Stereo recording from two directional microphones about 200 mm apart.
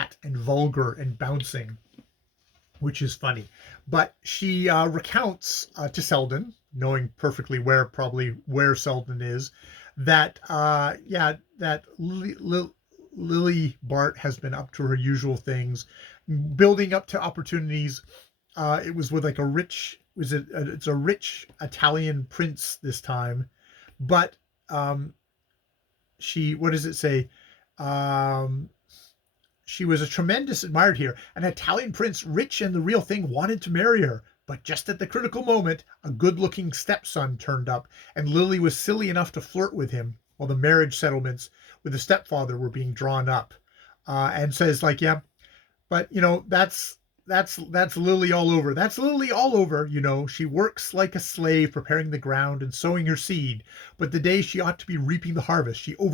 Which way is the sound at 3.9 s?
15° left (ahead or behind).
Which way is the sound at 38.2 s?
15° left (ahead or behind).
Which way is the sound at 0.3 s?
20° left (ahead or behind).